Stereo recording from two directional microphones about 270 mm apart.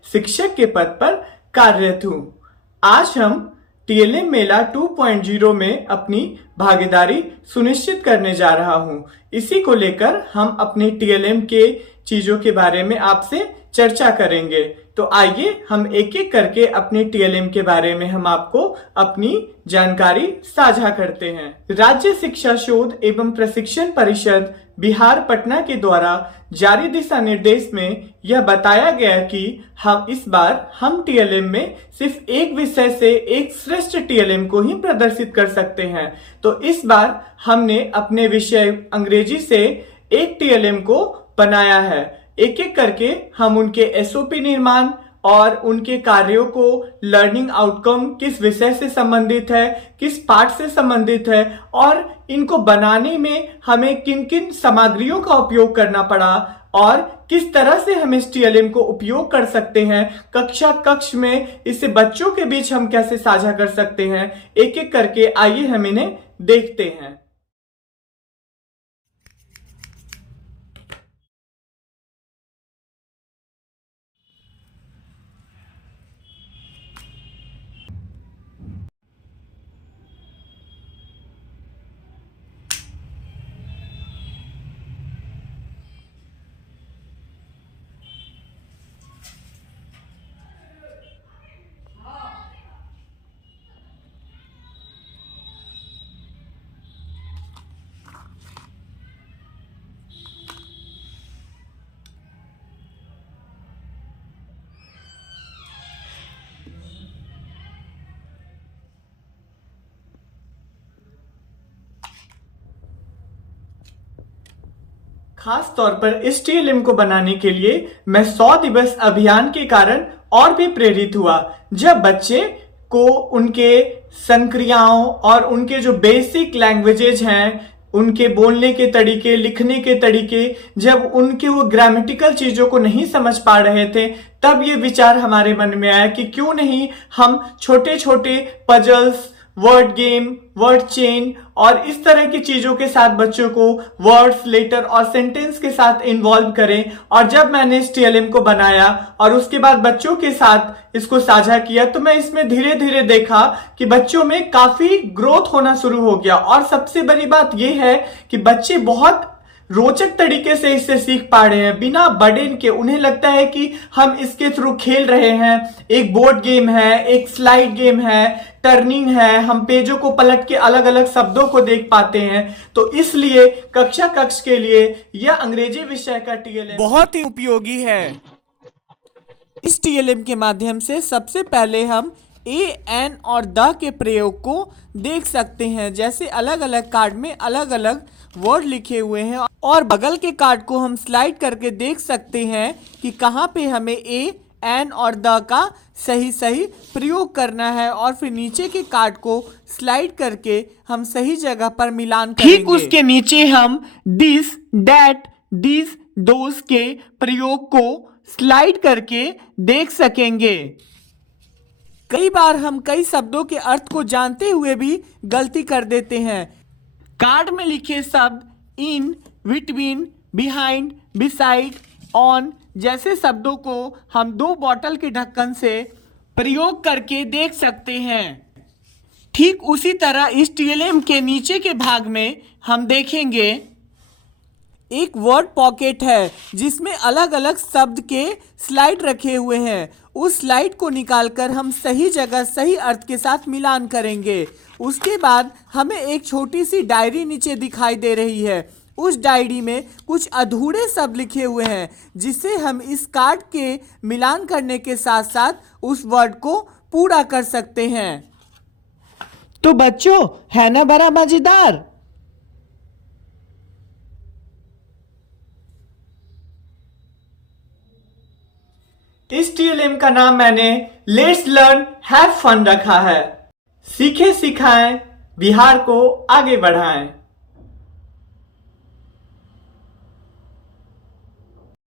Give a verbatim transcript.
शिक्षक के पद पर कार्यरत हूँ। आज हम टीएलएम मेला टू पॉइंट ज़ीरो में अपनी भागीदारी सुनिश्चित करने जा रहा हूँ। इसी को लेकर हम अपने टीएलएम के चीजों के बारे में आपसे चर्चा करेंगे। तो आइए हम एक एक करके अपने टीएलएम के बारे में हम आपको अपनी जानकारी साझा करते हैं। राज्य शिक्षा शोध एवं प्रशिक्षण परिषद बिहार पटना के द्वारा जारी दिशा निर्देश में यह बताया गया कि हम इस बार हम टीएलएम में सिर्फ एक विषय से एक श्रेष्ठ टीएलएम को ही प्रदर्शित कर सकते हैं। तो इस बार हमने अपने विषय अंग्रेजी से एक टीएलएम को बनाया है। एक एक करके हम उनके एसओपी निर्माण और उनके कार्यों को, लर्निंग आउटकम किस विषय से संबंधित है, किस पाठ से संबंधित है और इनको बनाने में हमें किन किन सामग्रियों का उपयोग करना पड़ा और किस तरह से हम इस टीएलएम को उपयोग कर सकते हैं, कक्षा कक्ष में इसे बच्चों के बीच हम कैसे साझा कर सकते हैं, एक एक करके आइए हम इन्हें देखते हैं। खास तौर पर इस टीएलएम को बनाने के लिए मैं सौ दिवस अभियान के कारण और भी प्रेरित हुआ, जब बच्चे को उनके संक्रियाओं और उनके जो बेसिक लैंग्वेजेज हैं, उनके बोलने के तरीके, लिखने के तरीके, जब उनके वो ग्रामेटिकल चीजों को नहीं समझ पा रहे थे, तब ये विचार हमारे मन में आया कि क्यों नहीं हम छोटे छोटे puzzles, word game, word chain और इस तरह की चीजों के साथ बच्चों को वर्ड्स, लेटर और सेंटेंस के साथ इन्वॉल्व करें। और जब मैंने इस टीएलएम को बनाया और उसके बाद बच्चों के साथ इसको साझा किया, तो मैं इसमें धीरे धीरे देखा कि बच्चों में काफी ग्रोथ होना शुरू हो गया। और सबसे बड़ी बात यह है कि बच्चे बहुत रोचक तरीके से इससे सीख पा रहे हैं, बिना बर्डन के। उन्हें लगता है कि हम इसके थ्रू खेल रहे हैं। एक बोर्ड गेम है, एक स्लाइड गेम है, टर्निंग है, हम पेजों को पलट के अलग अलग शब्दों को देख पाते हैं। तो इसलिए कक्षा कक्ष के लिए यह अंग्रेजी विषय का टीएलएम बहुत ही उपयोगी है। इस टीएलएम के माध्यम से सबसे पहले हम ए, एन और द के प्रयोग को देख सकते हैं। जैसे अलग अलग कार्ड में अलग अलग वर्ड लिखे हुए हैं और बगल के कार्ड को हम स्लाइड करके देख सकते हैं कि कहाँ पे हमें ए, एन और द का सही सही प्रयोग करना है। और फिर नीचे के कार्ड को स्लाइड करके हम सही जगह पर मिलान करेंगे। ठीक उसके नीचे हम दिस, दैट, दिस, दोस के प्रयोग को स्लाइड करके देख सकेंगे। कई बार हम कई शब्दों के अर्थ को जानते हुए भी गलती कर देते हैं। कार्ड में लिखे शब्द इन, बिटवीन, बिहाइंड, बिसाइड, ऑन जैसे शब्दों को हम दो बॉटल के ढक्कन से प्रयोग करके देख सकते हैं। ठीक उसी तरह इस टीएलएम के नीचे के भाग में हम देखेंगे एक वर्ड पॉकेट है, जिसमें अलग अलग शब्द के स्लाइड रखे हुए हैं। उस स्लाइड को निकालकर हम सही जगह सही अर्थ के साथ मिलान करेंगे। उसके बाद हमें एक छोटी सी डायरी नीचे दिखाई दे रही है। उस डायरी में कुछ अधूरे शब्द लिखे हुए हैं, जिसे हम इस कार्ड के मिलान करने के साथ साथ उस वर्ड को पूरा कर सकते हैं। तो बच्चों, है ना बड़ा मजेदार? इस टीएलएम का नाम मैंने लेट्स लर्न हैव फन रखा है। सीखे सिखाएं, बिहार को आगे बढ़ाएं।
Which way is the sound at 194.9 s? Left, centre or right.
Centre.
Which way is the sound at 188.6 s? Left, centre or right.
Centre.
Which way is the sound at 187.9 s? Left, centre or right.
Centre.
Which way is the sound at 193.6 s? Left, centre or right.
Centre.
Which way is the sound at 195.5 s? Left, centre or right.
Centre.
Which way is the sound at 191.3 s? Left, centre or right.
Centre.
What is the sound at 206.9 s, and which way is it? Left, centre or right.
A woman's voice, centre.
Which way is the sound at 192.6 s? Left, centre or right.
Centre.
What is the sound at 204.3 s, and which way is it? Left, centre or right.
Speech, centre.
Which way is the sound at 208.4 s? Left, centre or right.
Centre.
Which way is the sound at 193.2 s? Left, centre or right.
Centre.